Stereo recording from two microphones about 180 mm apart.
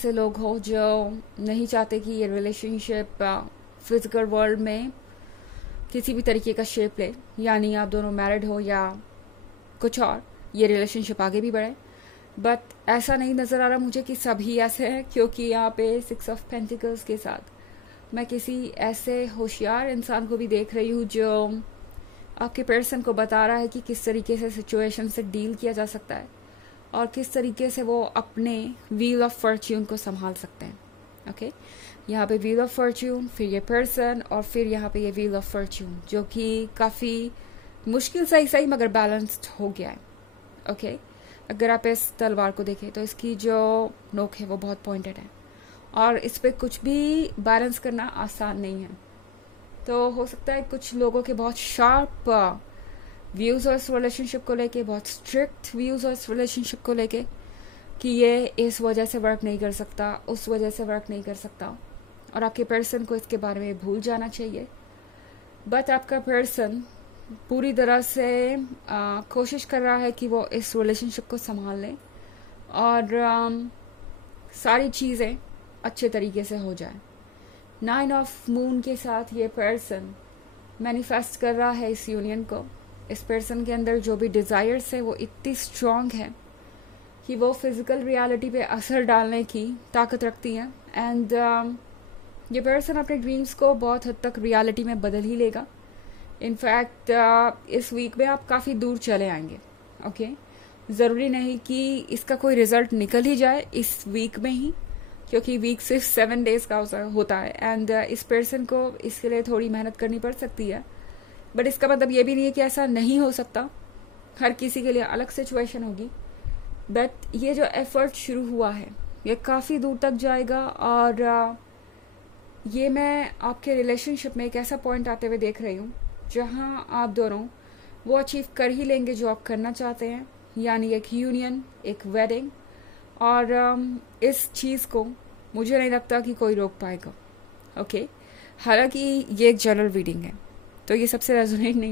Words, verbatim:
से लोग हो जो नहीं चाहते कि ये रिलेशनशिप फिजिकल वर्ल्ड में किसी भी तरीके का शेप ले, यानी आप दोनों मैरिड हो या कुछ और, ये रिलेशनशिप आगे भी बढ़े। बट ऐसा नहीं नज़र आ रहा मुझे कि सभी ऐसे हैं, क्योंकि यहाँ पे सिक्स ऑफ पेंटिकल्स के साथ मैं किसी ऐसे होशियार इंसान को भी देख रही हूँ जो आपके पर्सन को बता रहा है कि किस तरीके से सिचुएशन से डील किया जा सकता है और किस तरीके से वो अपने व्हील ऑफ फॉर्च्यून को संभाल सकते हैं। Okay okay? यहाँ पे व्हील ऑफ फॉर्च्यून, फिर ये पर्सन, और फिर यहाँ पे ये व्हील ऑफ फॉर्च्यून, जो कि काफ़ी मुश्किल सही सही मगर बैलेंस्ड हो गया है। Okay okay? अगर आप इस तलवार को देखें तो इसकी जो नोक है वो बहुत पॉइंटेड है और इस पर कुछ भी बैलेंस करना आसान नहीं है। तो हो सकता है कुछ लोगों के बहुत शार्प व्यूज़ हो इस रिलेशनशिप को लेके, बहुत स्ट्रिक्ट व्यूज़ हो इस रिलेशनशिप को लेके कि ये इस वजह से वर्क नहीं कर सकता, उस वजह से वर्क नहीं कर सकता, और आपके पर्सन को इसके बारे में भूल जाना चाहिए। बट आपका पर्सन पूरी तरह से आ, कोशिश कर रहा है कि वो इस रिलेशनशिप को संभाल लें और आ, सारी चीज़ें अच्छे तरीके से हो जाए। नाइन ऑफ मून के साथ ये पर्सन मैनिफेस्ट कर रहा है इस यूनियन को। इस पर्सन के अंदर जो भी डिज़ायर्स है वो इतनी स्ट्रॉन्ग है कि वो फिज़िकल रियलिटी पे असर डालने की ताकत रखती हैं। एंड uh, ये पर्सन अपने ड्रीम्स को बहुत हद तक रियलिटी में बदल ही लेगा। इनफैक्ट uh, इस वीक में आप काफ़ी दूर चले आएंगे। Okay okay? ज़रूरी नहीं कि इसका कोई रिज़ल्ट निकल ही जाए इस वीक में ही, क्योंकि वीक सिर्फ सेवन डेज़ का होता है एंड uh, इस पर्सन को इसके लिए थोड़ी मेहनत करनी पड़ सकती है। बट इसका मतलब ये भी नहीं है कि ऐसा नहीं हो सकता, हर किसी के लिए अलग सिचुएशन होगी। बट ये जो एफर्ट शुरू हुआ है ये काफ़ी दूर तक जाएगा और uh, ये मैं आपके रिलेशनशिप में एक ऐसा पॉइंट आते हुए देख रही हूँ जहाँ आप दोनों वो अचीव कर ही लेंगे जो आप करना चाहते हैं, यानी एक यूनियन, एक वेडिंग। और um, इस चीज़ को मुझे नहीं लगता कि कोई रोक पाएगा। Okay okay? हालांकि ये एक जनरल रीडिंग है तो ये सबसे रेजोनेट नहीं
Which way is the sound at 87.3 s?
55° left (ahead or behind).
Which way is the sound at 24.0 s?
60° left (ahead or behind).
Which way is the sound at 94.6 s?
65° left (ahead or behind).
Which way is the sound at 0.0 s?
60° left (ahead or behind).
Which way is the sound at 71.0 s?
60° left (ahead or behind).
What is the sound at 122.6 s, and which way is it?
A woman's voice, 60° left (ahead or behind).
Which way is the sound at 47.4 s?
65° left (ahead or behind).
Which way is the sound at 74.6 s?
65° left (ahead or behind).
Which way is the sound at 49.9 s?
55° left (ahead or behind).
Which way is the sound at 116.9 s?
60° left (ahead or behind).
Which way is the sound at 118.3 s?
60° left (ahead or behind).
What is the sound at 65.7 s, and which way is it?
Speech, 55° left (ahead or behind).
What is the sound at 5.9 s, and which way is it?
A woman's voice, 65° left (ahead or behind).